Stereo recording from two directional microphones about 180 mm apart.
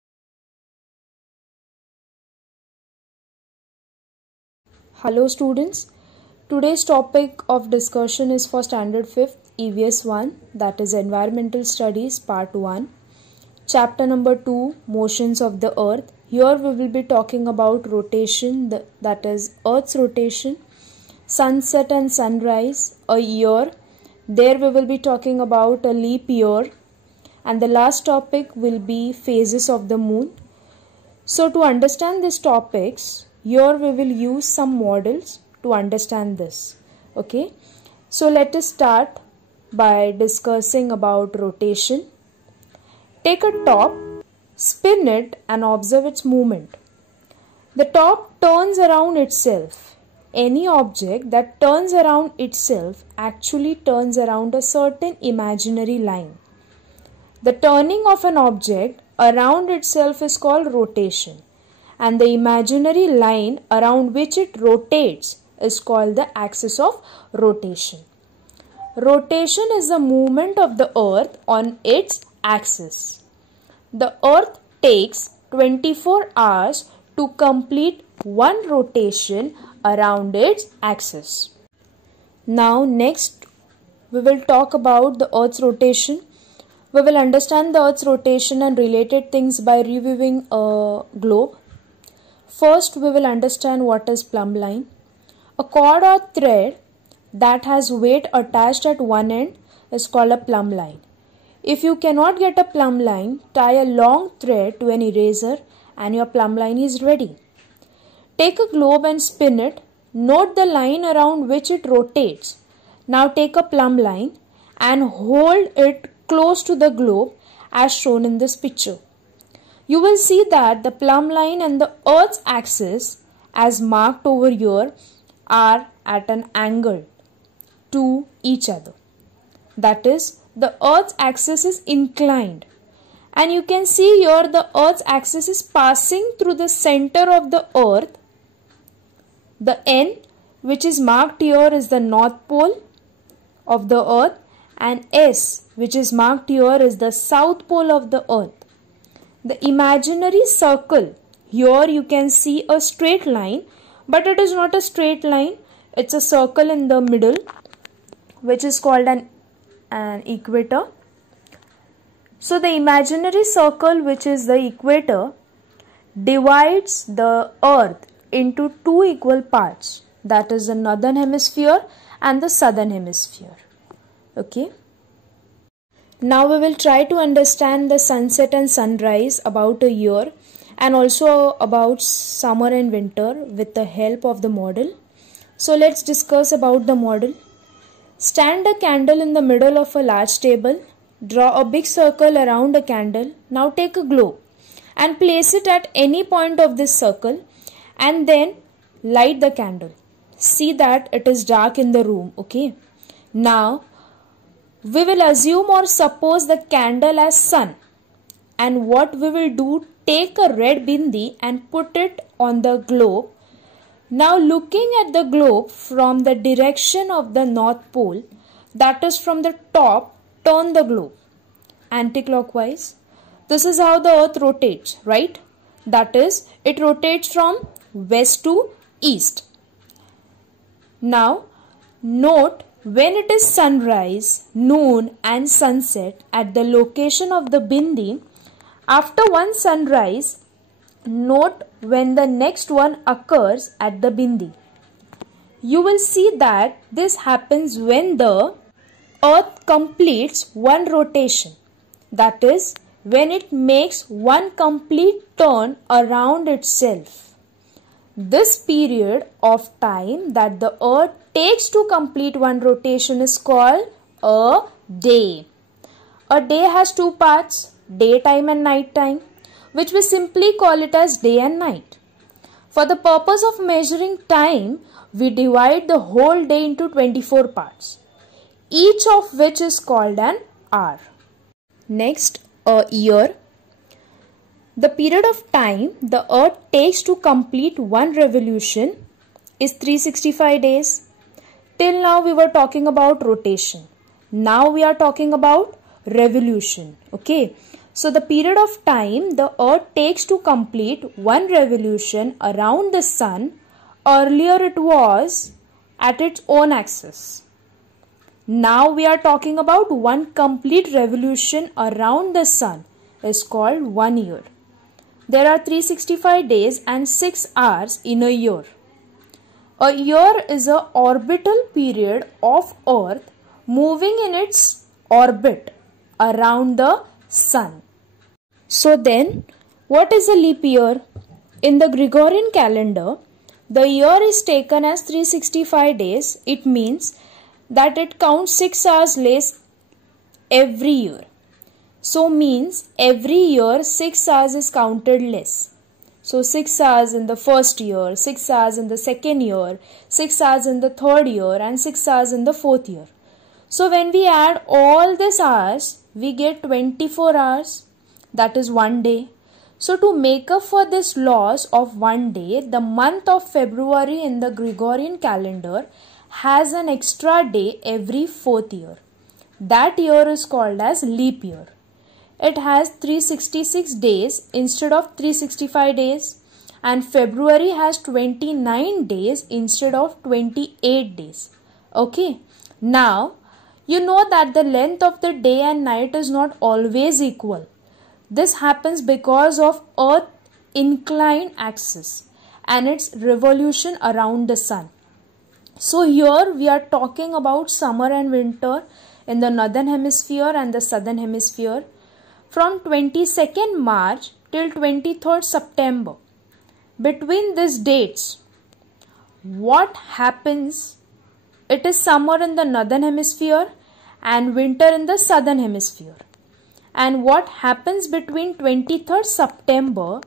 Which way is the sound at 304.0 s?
30° right (ahead or behind).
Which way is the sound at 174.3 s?
30° right (ahead or behind).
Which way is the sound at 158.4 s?
15° right (ahead or behind).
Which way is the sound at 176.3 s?
40° right (ahead or behind).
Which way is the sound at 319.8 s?
25° right (ahead or behind).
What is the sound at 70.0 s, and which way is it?
A woman's voice, 25° right (ahead or behind).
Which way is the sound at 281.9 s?
40° right (ahead or behind).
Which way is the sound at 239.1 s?
25° right (ahead or behind).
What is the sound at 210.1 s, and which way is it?
A woman's voice, 35° right (ahead or behind).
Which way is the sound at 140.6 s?
35° right (ahead or behind).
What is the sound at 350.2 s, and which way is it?
A woman's voice, 35° right (ahead or behind).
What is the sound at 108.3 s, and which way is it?
A woman's voice, 35° right (ahead or behind).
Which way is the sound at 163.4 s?
15° right (ahead or behind).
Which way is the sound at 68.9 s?
25° right (ahead or behind).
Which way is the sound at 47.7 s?
35° right (ahead or behind).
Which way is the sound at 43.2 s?
35° right (ahead or behind).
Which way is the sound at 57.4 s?
35° right (ahead or behind).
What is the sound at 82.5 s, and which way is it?
A woman's voice, 35° right (ahead or behind).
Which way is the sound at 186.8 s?
35° right (ahead or behind).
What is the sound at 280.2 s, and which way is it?
Speech, 30° right (ahead or behind).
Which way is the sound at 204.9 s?
35° right (ahead or behind).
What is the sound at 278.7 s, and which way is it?
A woman's voice, 30° right (ahead or behind).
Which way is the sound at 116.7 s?
30° right (ahead or behind).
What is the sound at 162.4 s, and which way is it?
A woman's voice, 10° right (ahead or behind).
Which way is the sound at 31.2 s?
35° right (ahead or behind).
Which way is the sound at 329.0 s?
40° right (ahead or behind).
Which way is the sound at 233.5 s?
35° right (ahead or behind).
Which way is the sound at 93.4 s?
30° right (ahead or behind).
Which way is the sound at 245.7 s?
30° right (ahead or behind).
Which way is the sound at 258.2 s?
30° right (ahead or behind).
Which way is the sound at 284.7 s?
40° right (ahead or behind).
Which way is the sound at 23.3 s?
35° right (ahead or behind).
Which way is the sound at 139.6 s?
40° right (ahead or behind).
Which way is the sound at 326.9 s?
25° right (ahead or behind).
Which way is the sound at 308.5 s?
35° right (ahead or behind).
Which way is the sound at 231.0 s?
40° right (ahead or behind).